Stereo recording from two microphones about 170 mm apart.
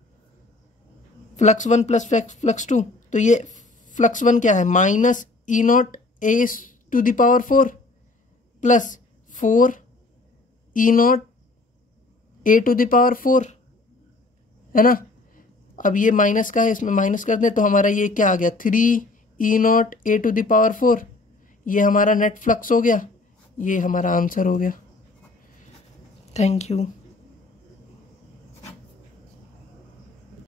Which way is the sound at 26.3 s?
40° left (ahead or behind).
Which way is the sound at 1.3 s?
45° left (ahead or behind).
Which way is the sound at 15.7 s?
50° left (ahead or behind).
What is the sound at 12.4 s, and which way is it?
Speech, 55° left (ahead or behind).